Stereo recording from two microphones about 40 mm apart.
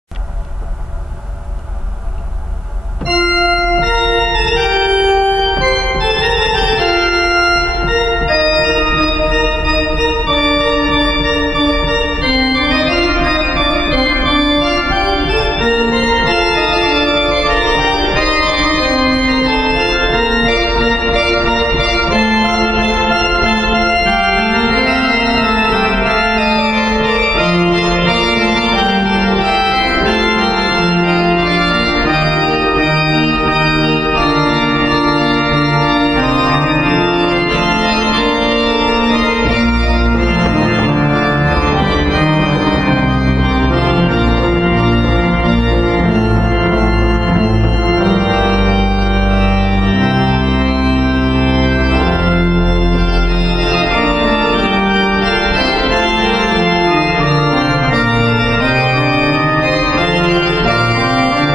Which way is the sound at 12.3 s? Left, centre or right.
Centre.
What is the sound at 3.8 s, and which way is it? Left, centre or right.
Organ, centre.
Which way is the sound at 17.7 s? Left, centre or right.
Centre.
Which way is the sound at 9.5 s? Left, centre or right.
Centre.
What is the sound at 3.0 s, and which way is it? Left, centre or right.
Organ, centre.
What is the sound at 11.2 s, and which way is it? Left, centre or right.
Music, centre.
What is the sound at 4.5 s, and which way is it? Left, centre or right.
Organ, centre.